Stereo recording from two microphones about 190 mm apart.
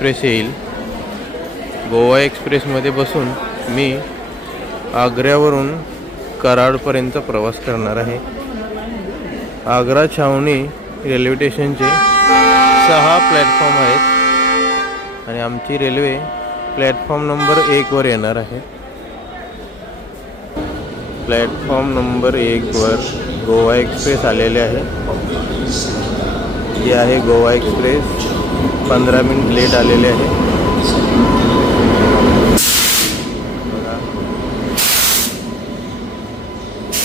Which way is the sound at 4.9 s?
5° right (ahead or behind).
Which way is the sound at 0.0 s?
5° left (ahead or behind).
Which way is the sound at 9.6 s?
10° right (ahead or behind).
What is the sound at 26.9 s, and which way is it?
Speech, 15° left (ahead or behind).